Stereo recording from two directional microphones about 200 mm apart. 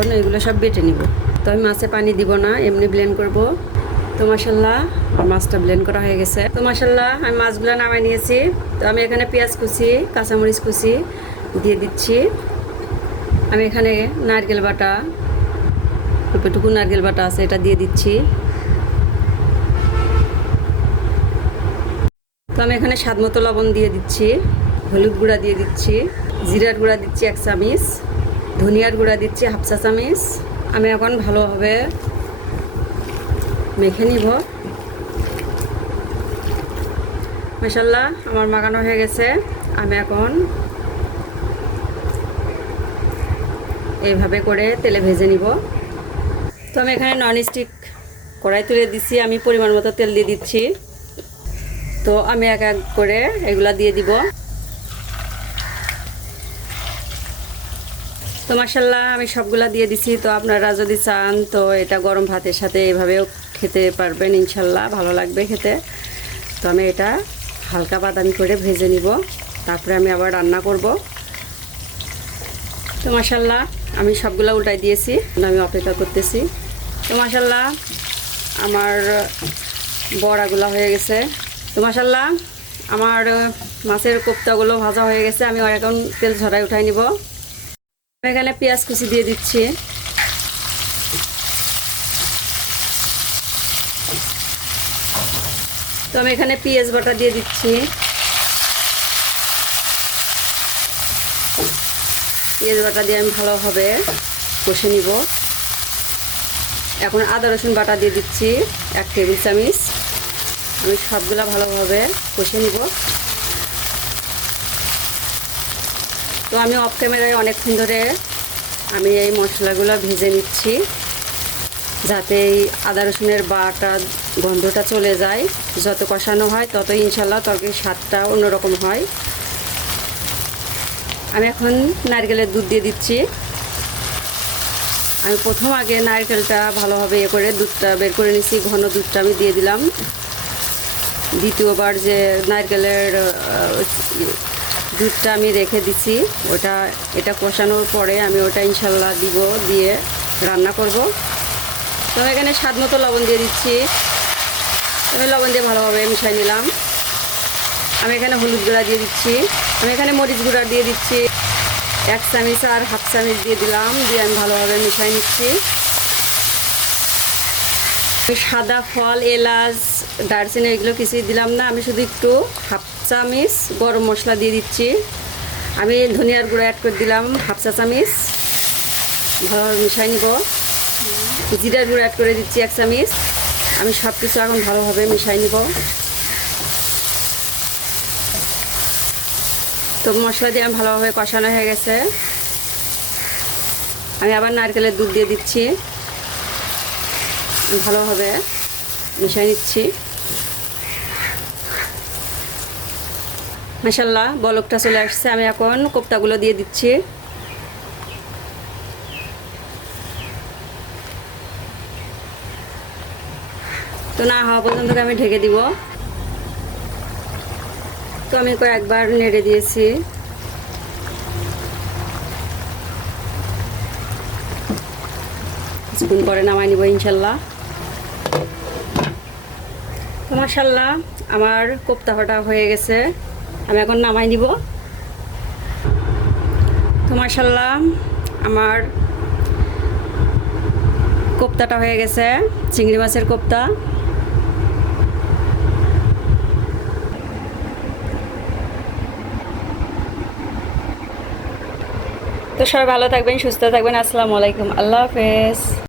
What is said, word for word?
এগুলো সব বেটে নিব। তো আমি মাছে পানি দিব না, এমনি ব্লেন্ড করব। তো মাশাআল্লাহ মাছটা ব্লেন্ড করা হয়ে গেছে। তো মাশাআল্লাহ আমি মাছগুলো নামাই নিয়েছি। তো আমি এখানে পেঁয়াজ কুচি, কাঁচামরিচ কুচি দিয়ে দিচ্ছি। আমি এখানে নারকেল বাটা, অল্পটুকু নারকেল বাটা আছে, এটা দিয়ে দিচ্ছি। তো আমি এখানে স্বাদ মতো লবণ দিয়ে দিচ্ছি, হলুদ গুঁড়া দিয়ে দিচ্ছি, জিরার গুঁড়া দিচ্ছি এক চামচ, ধনিয়ার গুঁড়া দিচ্ছি হাফ চা চামচ। আমি এখন ভালোভাবে মেখে নিব। মাশাআল্লাহ আমার মাখানো হয়ে গেছে। আমি এখন এইভাবে করে তেলে ভেজে নিব। তো আমি এখানে ননস্টিক কড়াই তুলে দিচ্ছি, আমি পরিমাণ মতো তেল দিয়ে দিচ্ছি। তো আমি এক এক করে এগুলা দিয়ে দিব। তো মাশাআল্লাহ আমি সবগুলা দিয়ে দিছি। তো আপনারা যদি চান তো এটা গরম ভাতের সাথে এভাবেও খেতে পারবেন, ইনশাল্লাহ ভালো লাগবে খেতে। তো আমি এটা হালকা বাদামি করে ভেজে নিব, তারপরে আমি আবার রান্না করব। তো মাশাআল্লাহ আমি সবগুলা উল্টাই দিয়েছি, আমি অপেক্ষা করতেছি। তো মাশাআল্লাহ আমার বড়াগুলো হয়ে গেছে। তো মাশাআল্লাহ আমার মাছের কোপ্তাগুলো ভাজা হয়ে গেছে। আমি এখন তেল ঝরাই উঠাই নিব। এখানে পেঁয়াজ কুচি দিয়ে দিচ্ছি। তো আমি এখানে পেঁয়াজ বাটা দিয়ে দিচ্ছি। পেঁয়াজ বাটা দিয়ে আমি ভালোভাবে কষে নিব। এখন আদা রসুন বাটা দিয়ে দিচ্ছি এক টেবিল চামচ। আমি সবগুলা ভালোভাবে কষে নিব। তো আমি অফ ক্যামেরায় অনেকক্ষণ ধরে আমি এই মশলাগুলো ভেজে নিচ্ছি, যাতে এই আদা রসুনের বাটা গন্ধটা চলে যায়। যত কষানো হয় ততই ইনশাল্লাহ তরকারির স্বাদটা অন্যরকম হয়। আমি এখন নারকেলের দুধ দিয়ে দিচ্ছি। আমি প্রথম আগে নারকেলটা ভালোভাবে ইয়ে করে দুধটা বের করে নিচ্ছি, ঘন দুধটা আমি দিয়ে দিলাম। দ্বিতীয়বার যে নারকেলের দুধটা আমি রেখে দিচ্ছি, ওটা এটা কষানোর পরে আমি ওটা ইনশাল্লাহ দিব, দিয়ে রান্না করব। তো এখানে স্বাদ মতো লবণ দিয়ে দিচ্ছি। আমি লবণ দিয়ে ভালোভাবে মিশিয়ে নিলাম। আমি এখানে হলুদ গুঁড়া দিয়ে দিচ্ছি। আমি এখানে মরিচ গুঁড়া দিয়ে দিচ্ছি এক চামচ আর হাফ চামচ দিয়ে দিলাম, দিয়ে আমি ভালোভাবে মিশিয়ে নিচ্ছি। সাদা ফল, এলাচ, দারচিনি এগুলো কিছুই দিলাম না। আমি শুধু একটু হাফ চামচ গরম মশলা দিয়ে দিচ্ছি। আমি ধনিয়ার গুঁড়ো অ্যাড করে দিলাম হাফ চা চামচ, ভালোভাবে মিশিয়ে নিব। জিরার গুঁড়ো অ্যাড করে দিচ্ছি এক চামচ। আমি সব কিছু এখন ভালোভাবে মিশিয়ে নিব। তো মশলা দিয়ে আমি ভালোভাবে কষানো হয়ে গেছে। আমি আবার নারকেলের দুধ দিয়ে দিচ্ছি, ভালোভাবে মিশিয়ে নিচ্ছি। মাশাআল্লাহ বলকটা চলে আসছে। আমি এখন কোপ্তাগুলো দিয়ে দিচ্ছি। তো না হওয়া পর্যন্ত আমি ঢেকে দিব। তো আমি কয়েকবার নেড়ে দিয়েছি। কিছুক্ষণ পরে নামাই নিব ইনশাল্লাহ। তো মাশাআল্লাহ আমার কোপ্তা ফাটা হয়ে গেছে। আমি এখন নামাই নিব। তো মাশাআল্লাহ আমার কোপ্তাটা হয়ে গেছে, চিংড়ি মাছের কোপ্তা। তো সবাই ভালো থাকবেন, সুস্থ থাকবেন। আসসালামু আলাইকুম, আল্লাহ হাফেজ।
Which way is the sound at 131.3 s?
50° right (ahead or behind).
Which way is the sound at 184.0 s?
55° right (ahead or behind).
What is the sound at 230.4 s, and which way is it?
Speech, 45° right (ahead or behind).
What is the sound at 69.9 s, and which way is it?
Speech, 65° right (ahead or behind).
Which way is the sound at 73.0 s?
45° right (ahead or behind).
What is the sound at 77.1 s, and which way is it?
Speech, 50° right (ahead or behind).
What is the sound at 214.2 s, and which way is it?
Speech, 50° right (ahead or behind).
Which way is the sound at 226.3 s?
45° right (ahead or behind).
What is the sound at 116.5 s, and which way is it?
Speech, 55° right (ahead or behind).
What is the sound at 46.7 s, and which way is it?
Speech, 50° right (ahead or behind).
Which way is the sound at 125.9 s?
50° right (ahead or behind).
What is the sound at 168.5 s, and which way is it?
Speech, 55° right (ahead or behind).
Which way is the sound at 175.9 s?
50° right (ahead or behind).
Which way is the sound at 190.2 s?
60° right (ahead or behind).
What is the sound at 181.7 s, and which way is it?
Speech, 55° right (ahead or behind).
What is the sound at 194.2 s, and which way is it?
A woman's voice, 50° right (ahead or behind).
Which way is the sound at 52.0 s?
50° right (ahead or behind).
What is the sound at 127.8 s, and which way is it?
Speech, 50° right (ahead or behind).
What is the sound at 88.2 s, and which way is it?
Speech, 50° right (ahead or behind).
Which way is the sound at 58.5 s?
50° right (ahead or behind).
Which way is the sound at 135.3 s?
55° right (ahead or behind).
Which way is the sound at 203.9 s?
50° right (ahead or behind).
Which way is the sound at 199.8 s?
55° right (ahead or behind).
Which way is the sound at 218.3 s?
50° right (ahead or behind).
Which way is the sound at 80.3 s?
55° right (ahead or behind).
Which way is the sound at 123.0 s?
50° right (ahead or behind).